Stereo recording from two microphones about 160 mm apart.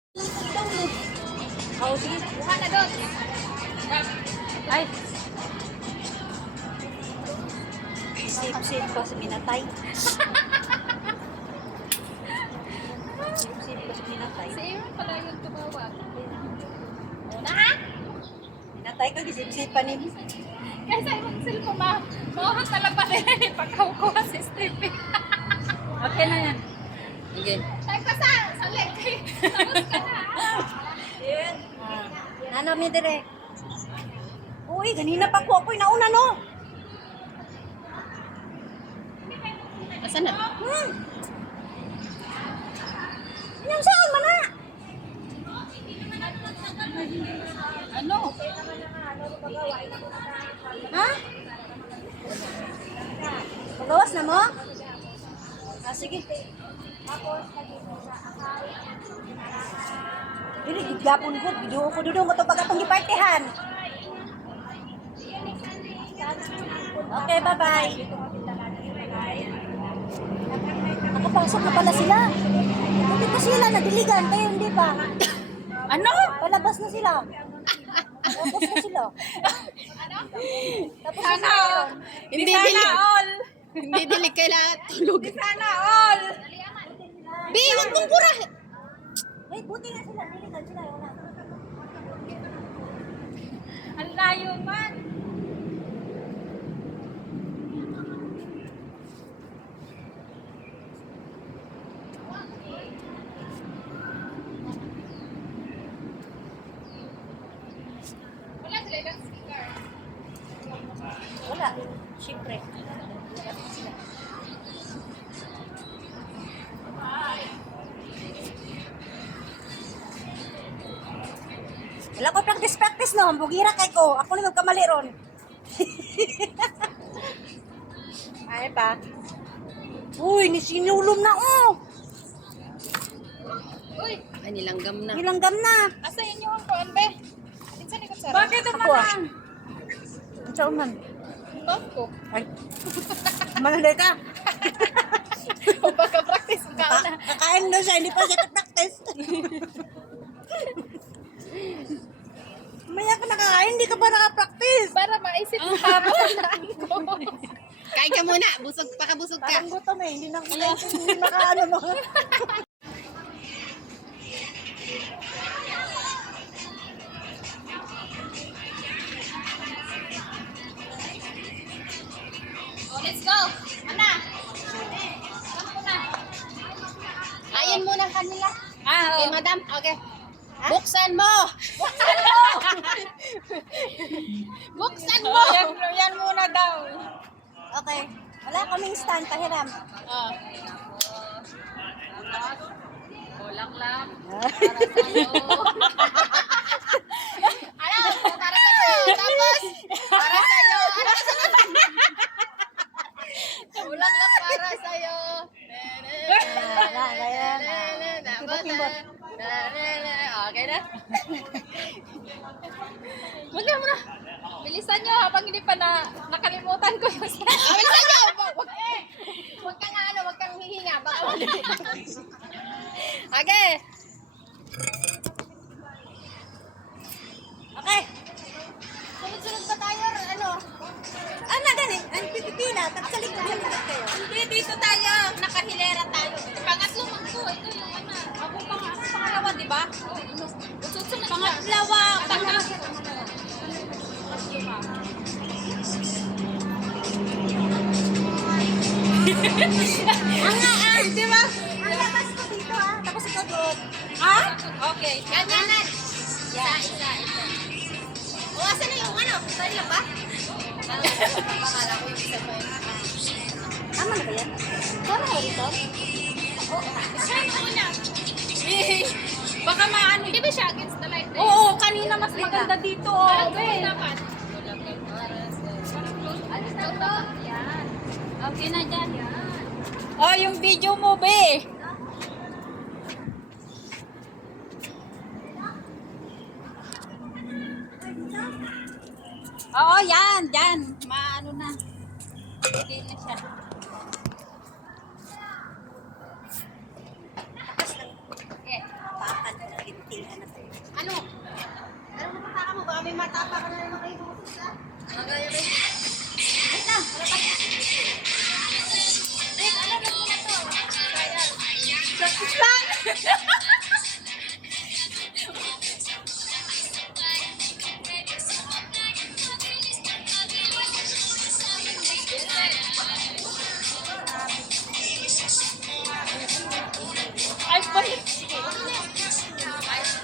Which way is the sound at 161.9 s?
15° left (ahead or behind).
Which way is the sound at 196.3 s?
30° left (ahead or behind).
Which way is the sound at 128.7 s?
50° right (ahead or behind).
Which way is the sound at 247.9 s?
Centre (ahead or behind).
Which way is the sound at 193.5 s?
10° left (ahead or behind).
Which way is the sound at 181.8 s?
15° left (ahead or behind).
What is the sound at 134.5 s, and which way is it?
A woman's voice, 45° left (ahead or behind).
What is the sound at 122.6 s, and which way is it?
A woman's voice, 15° left (ahead or behind).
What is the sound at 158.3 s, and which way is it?
A woman's voice, 50° left (ahead or behind).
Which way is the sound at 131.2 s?
20° left (ahead or behind).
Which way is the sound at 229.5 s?
10° left (ahead or behind).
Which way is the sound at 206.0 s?
15° left (ahead or behind).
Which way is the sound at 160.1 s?
30° left (ahead or behind).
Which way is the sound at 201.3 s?
15° left (ahead or behind).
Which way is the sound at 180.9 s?
30° left (ahead or behind).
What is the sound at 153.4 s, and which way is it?
A woman's voice, 30° left (ahead or behind).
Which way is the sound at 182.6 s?
10° left (ahead or behind).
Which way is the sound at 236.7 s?
Centre (ahead or behind).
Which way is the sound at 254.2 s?
Centre (ahead or behind).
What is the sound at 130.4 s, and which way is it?
A woman's voice, 15° left (ahead or behind).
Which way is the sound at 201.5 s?
45° left (ahead or behind).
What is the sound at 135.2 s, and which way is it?
A woman's voice, 15° left (ahead or behind).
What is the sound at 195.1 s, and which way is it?
Speech, 35° left (ahead or behind).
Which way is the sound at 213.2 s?
20° left (ahead or behind).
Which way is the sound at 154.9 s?
15° left (ahead or behind).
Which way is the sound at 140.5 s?
20° left (ahead or behind).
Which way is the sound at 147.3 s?
35° left (ahead or behind).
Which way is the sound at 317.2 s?
Centre (ahead or behind).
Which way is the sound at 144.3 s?
15° left (ahead or behind).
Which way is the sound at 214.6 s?
20° left (ahead or behind).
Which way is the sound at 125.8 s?
15° left (ahead or behind).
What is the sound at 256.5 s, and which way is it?
Speech, centre (ahead or behind).